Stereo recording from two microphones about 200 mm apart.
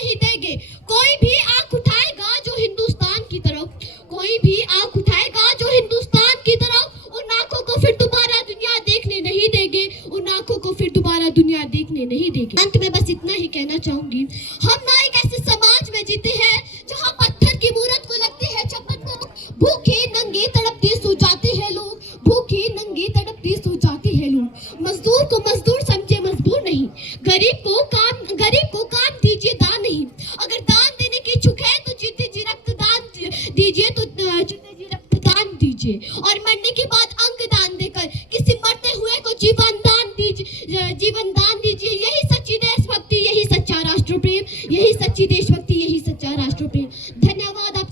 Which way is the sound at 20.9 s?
30° left (ahead or behind).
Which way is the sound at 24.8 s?
45° left (ahead or behind).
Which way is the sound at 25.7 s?
60° left (ahead or behind).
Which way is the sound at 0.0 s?
60° left (ahead or behind).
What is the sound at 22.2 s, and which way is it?
Music, 35° left (ahead or behind).